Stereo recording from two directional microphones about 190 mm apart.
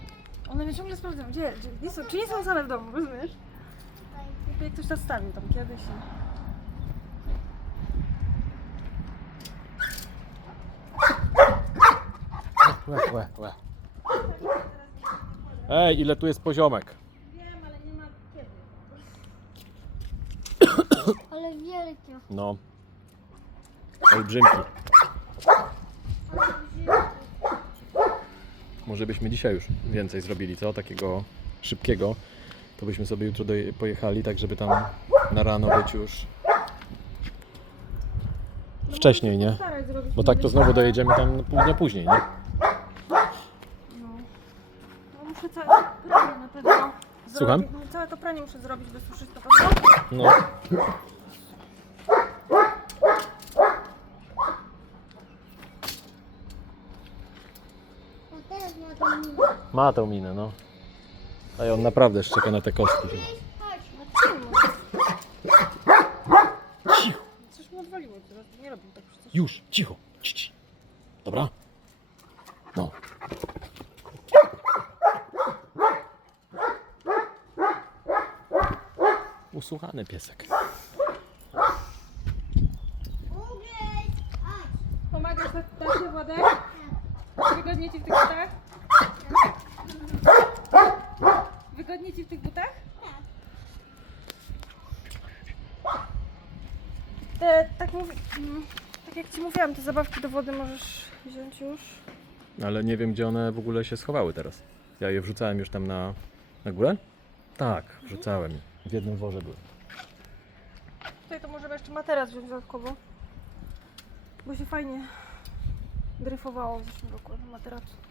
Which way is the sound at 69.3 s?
25° right (ahead or behind).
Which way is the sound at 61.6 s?
Centre (ahead or behind).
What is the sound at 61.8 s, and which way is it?
Speech, 15° right (ahead or behind).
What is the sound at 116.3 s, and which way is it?
Speech, 10° right (ahead or behind).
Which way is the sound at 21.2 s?
30° left (ahead or behind).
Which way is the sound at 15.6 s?
25° right (ahead or behind).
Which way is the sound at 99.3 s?
5° left (ahead or behind).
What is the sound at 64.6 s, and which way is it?
Dog, 45° right (ahead or behind).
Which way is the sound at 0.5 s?
5° left (ahead or behind).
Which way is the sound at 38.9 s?
35° right (ahead or behind).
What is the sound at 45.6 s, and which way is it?
Dog, 10° right (ahead or behind).